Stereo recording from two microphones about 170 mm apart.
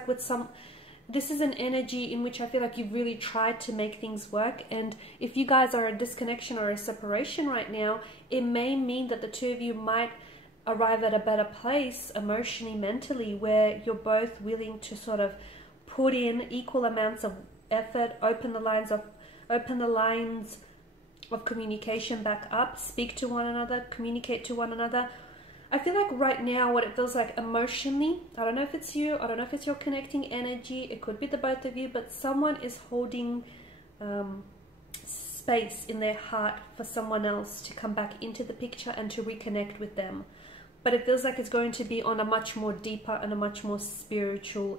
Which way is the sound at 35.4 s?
30° left (ahead or behind).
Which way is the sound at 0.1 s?
35° left (ahead or behind).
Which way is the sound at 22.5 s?
35° left (ahead or behind).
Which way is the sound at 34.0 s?
30° left (ahead or behind).